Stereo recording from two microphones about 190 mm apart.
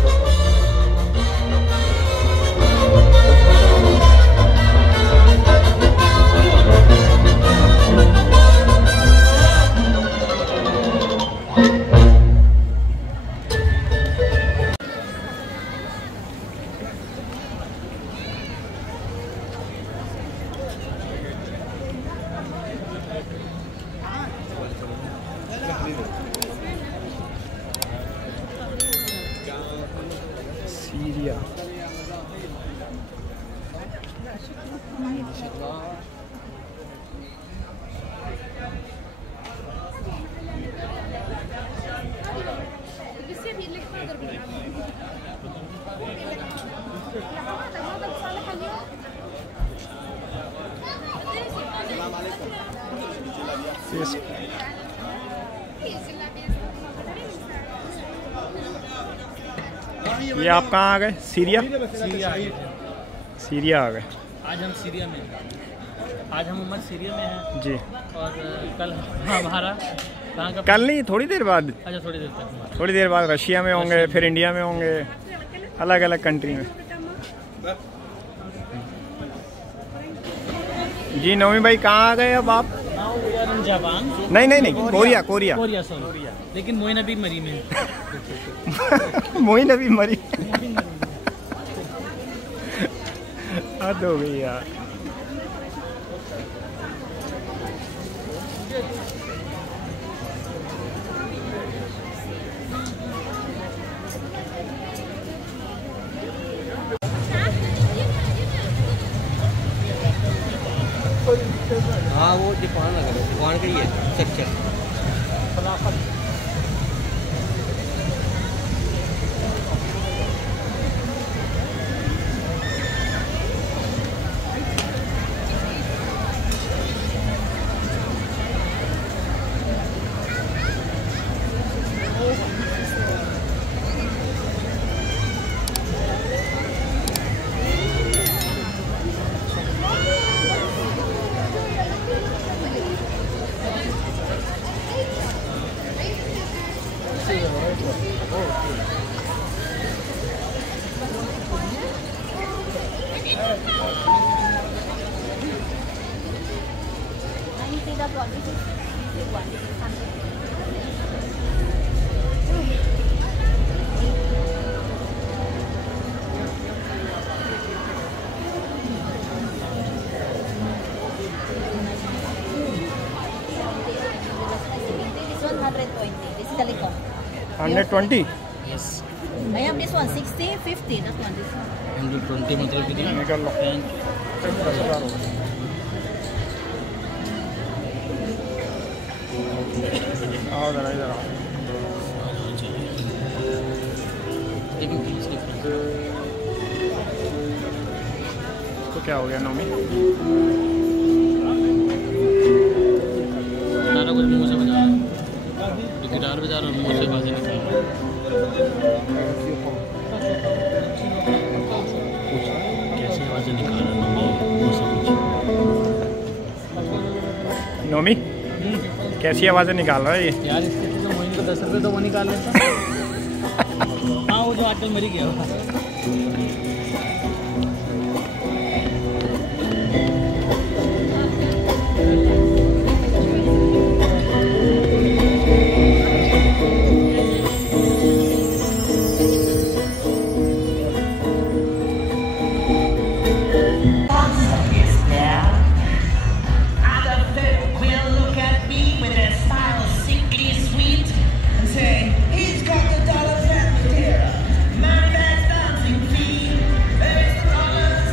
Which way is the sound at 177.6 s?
10° left (ahead or behind).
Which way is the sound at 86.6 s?
70° left (ahead or behind).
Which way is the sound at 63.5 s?
5° left (ahead or behind).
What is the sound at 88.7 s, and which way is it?
Speech, 15° left (ahead or behind).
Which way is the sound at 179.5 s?
55° left (ahead or behind).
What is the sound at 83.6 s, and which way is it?
Speech, 35° left (ahead or behind).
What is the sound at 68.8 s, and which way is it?
A man's voice, 5° right (ahead or behind).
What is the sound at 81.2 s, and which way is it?
Speech, 5° left (ahead or behind).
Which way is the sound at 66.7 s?
10° left (ahead or behind).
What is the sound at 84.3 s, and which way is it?
Speech, 10° left (ahead or behind).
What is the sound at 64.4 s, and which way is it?
Speech, 55° left (ahead or behind).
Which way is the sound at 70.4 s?
5° left (ahead or behind).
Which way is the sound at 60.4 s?
5° left (ahead or behind).